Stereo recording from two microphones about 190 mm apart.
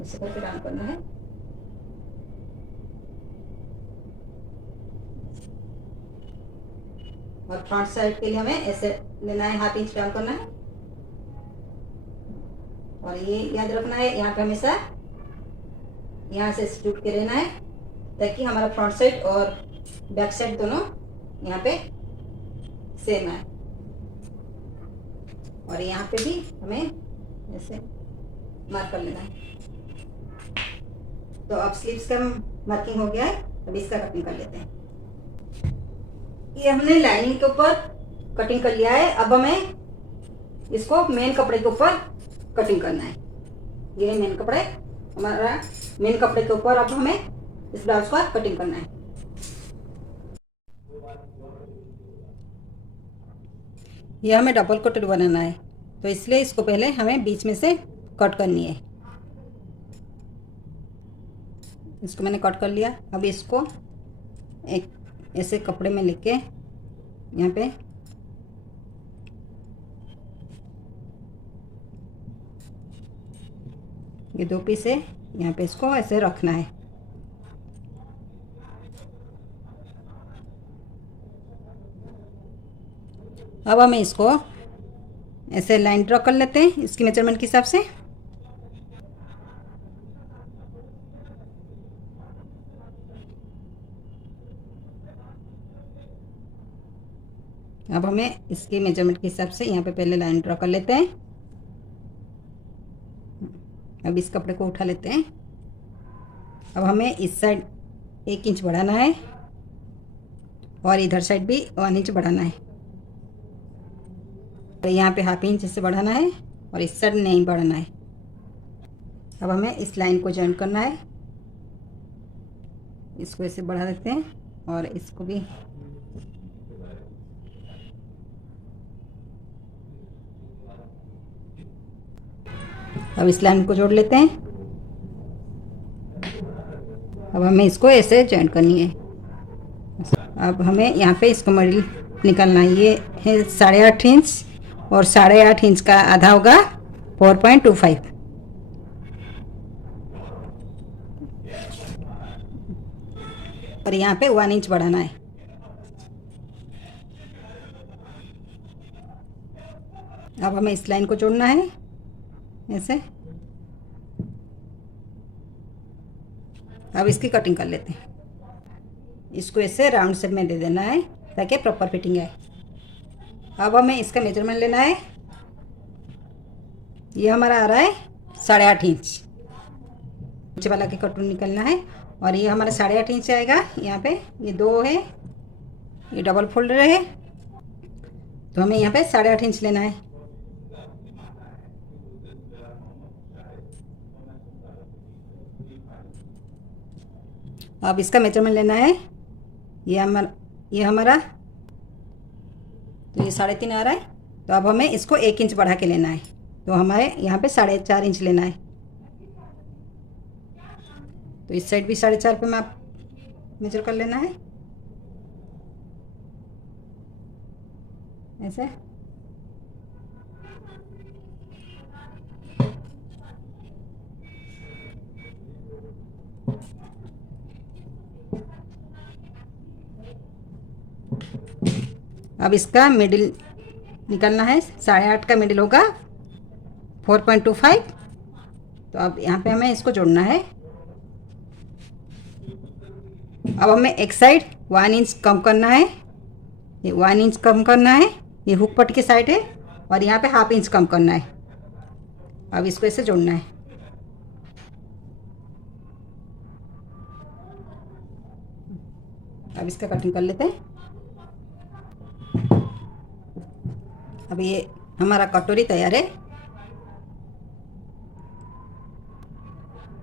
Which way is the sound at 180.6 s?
50° left (ahead or behind).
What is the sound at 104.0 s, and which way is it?
Speech, 40° left (ahead or behind).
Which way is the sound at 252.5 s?
50° left (ahead or behind).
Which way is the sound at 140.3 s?
40° left (ahead or behind).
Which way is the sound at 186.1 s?
35° left (ahead or behind).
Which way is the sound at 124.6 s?
Centre (ahead or behind).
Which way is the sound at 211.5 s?
50° left (ahead or behind).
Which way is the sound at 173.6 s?
40° left (ahead or behind).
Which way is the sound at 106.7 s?
45° left (ahead or behind).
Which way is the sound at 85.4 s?
50° left (ahead or behind).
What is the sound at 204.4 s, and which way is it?
A woman's voice, 40° left (ahead or behind).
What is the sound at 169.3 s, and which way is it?
A woman's voice, 40° left (ahead or behind).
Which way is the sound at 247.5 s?
55° left (ahead or behind).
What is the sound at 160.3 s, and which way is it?
Speech, 40° left (ahead or behind).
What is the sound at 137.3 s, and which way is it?
Speech, 40° left (ahead or behind).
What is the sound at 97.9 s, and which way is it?
Speech, 40° left (ahead or behind).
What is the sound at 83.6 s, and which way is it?
Speech, 30° left (ahead or behind).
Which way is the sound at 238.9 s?
60° left (ahead or behind).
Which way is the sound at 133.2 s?
25° left (ahead or behind).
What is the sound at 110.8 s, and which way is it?
Speech, 45° left (ahead or behind).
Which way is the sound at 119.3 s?
15° left (ahead or behind).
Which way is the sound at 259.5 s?
35° left (ahead or behind).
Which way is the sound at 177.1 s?
40° left (ahead or behind).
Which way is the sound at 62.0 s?
25° left (ahead or behind).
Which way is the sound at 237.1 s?
60° left (ahead or behind).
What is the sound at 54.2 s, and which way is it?
A woman's voice, 30° left (ahead or behind).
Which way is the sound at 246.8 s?
55° left (ahead or behind).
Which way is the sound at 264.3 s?
35° left (ahead or behind).